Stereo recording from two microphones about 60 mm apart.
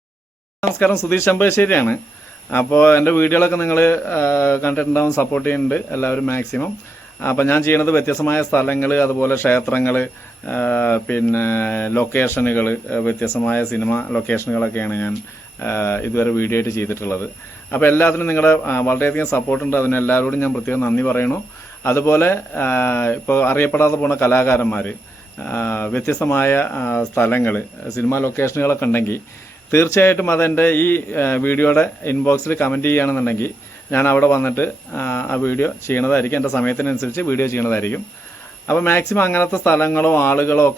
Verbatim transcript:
നമസ്കാരം, സുധീഷ് ചെമ്പശ്ശേരിയാണ്. അപ്പോൾ എൻ്റെ വീഡിയോകളൊക്കെ നിങ്ങൾ കണ്ടിട്ടുണ്ടാവും, സപ്പോർട്ട് ചെയ്യുന്നുണ്ട് എല്ലാവരും മാക്സിമം. അപ്പോൾ ഞാൻ ചെയ്യുന്നത് വ്യത്യസ്തമായ സ്ഥലങ്ങൾ, അതുപോലെ ക്ഷേത്രങ്ങൾ, പിന്നെ ലൊക്കേഷനുകൾ, വ്യത്യസ്തമായ സിനിമ ലൊക്കേഷനുകളൊക്കെയാണ് ഞാൻ ഇതുവരെ വീഡിയോ ആയിട്ട് ചെയ്തിട്ടുള്ളത്. അപ്പോൾ എല്ലാത്തിനും നിങ്ങളുടെ വളരെയധികം സപ്പോർട്ടുണ്ട്. അതിനെല്ലാവരോടും ഞാൻ പ്രത്യേകം നന്ദി പറയണു. അതുപോലെ ഇപ്പോൾ അറിയപ്പെടാതെ പോകുന്ന കലാകാരന്മാർ, വ്യത്യസ്തമായ സ്ഥലങ്ങൾ, സിനിമ ലൊക്കേഷനുകളൊക്കെ ഉണ്ടെങ്കിൽ തീർച്ചയായിട്ടും അതെൻ്റെ ഈ വീഡിയോയുടെ ഇൻബോക്സിൽ കമൻറ്റ് ചെയ്യുകയാണെന്നുണ്ടെങ്കിൽ ഞാൻ അവിടെ വന്നിട്ട് ആ വീഡിയോ ചെയ്യണതായിരിക്കും. എൻ്റെ സമയത്തിനനുസരിച്ച് വീഡിയോ ചെയ്യണതായിരിക്കും. അപ്പോൾ മാക്സിമം അങ്ങനത്തെ സ്ഥലങ്ങളോ ആളുകളോ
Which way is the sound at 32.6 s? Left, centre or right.
Left.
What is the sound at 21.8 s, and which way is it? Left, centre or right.
Speech, left.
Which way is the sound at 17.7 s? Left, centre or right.
Left.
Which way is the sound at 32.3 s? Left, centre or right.
Left.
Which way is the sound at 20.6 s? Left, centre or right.
Left.